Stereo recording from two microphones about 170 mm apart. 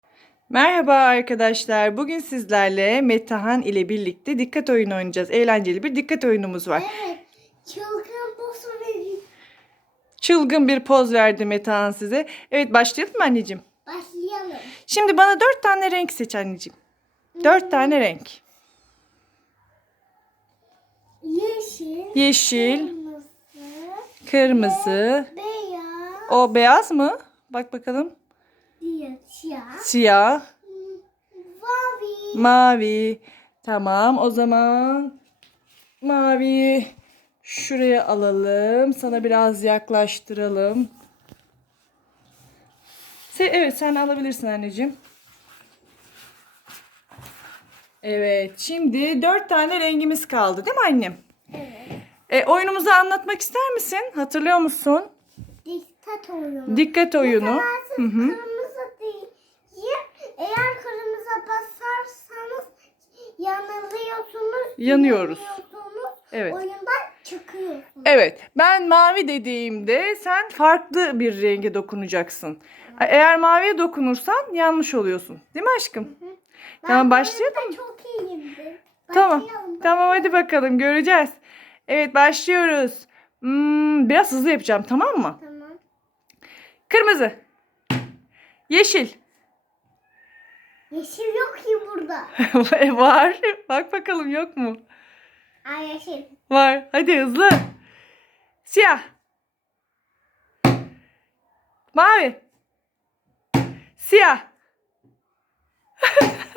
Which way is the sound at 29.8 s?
15° left (ahead or behind).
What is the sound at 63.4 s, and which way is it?
Speech, centre (ahead or behind).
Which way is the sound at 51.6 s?
Centre (ahead or behind).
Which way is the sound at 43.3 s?
65° left (ahead or behind).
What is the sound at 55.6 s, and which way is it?
Speech, 5° right (ahead or behind).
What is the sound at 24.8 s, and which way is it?
Music, 10° left (ahead or behind).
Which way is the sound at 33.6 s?
25° left (ahead or behind).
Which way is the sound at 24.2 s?
10° left (ahead or behind).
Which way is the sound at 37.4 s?
65° left (ahead or behind).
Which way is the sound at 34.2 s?
55° left (ahead or behind).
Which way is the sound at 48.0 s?
65° left (ahead or behind).